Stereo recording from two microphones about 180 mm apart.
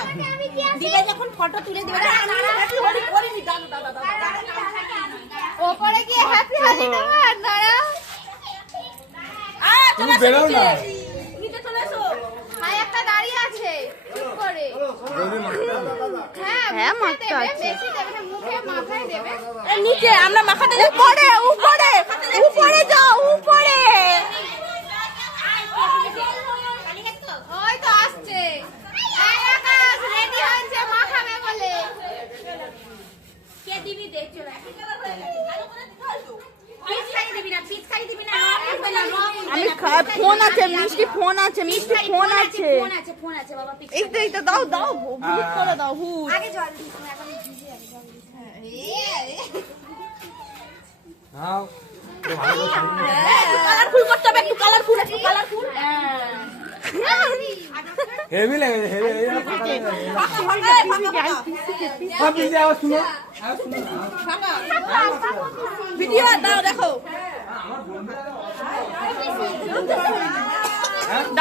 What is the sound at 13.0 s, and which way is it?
Children playing, centre (ahead or behind).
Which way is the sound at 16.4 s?
Centre (ahead or behind).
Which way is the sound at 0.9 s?
20° left (ahead or behind).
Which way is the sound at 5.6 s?
20° left (ahead or behind).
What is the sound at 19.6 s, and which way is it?
Speech, 20° left (ahead or behind).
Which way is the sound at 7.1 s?
15° left (ahead or behind).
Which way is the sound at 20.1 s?
5° left (ahead or behind).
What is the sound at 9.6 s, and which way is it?
Children playing, 15° left (ahead or behind).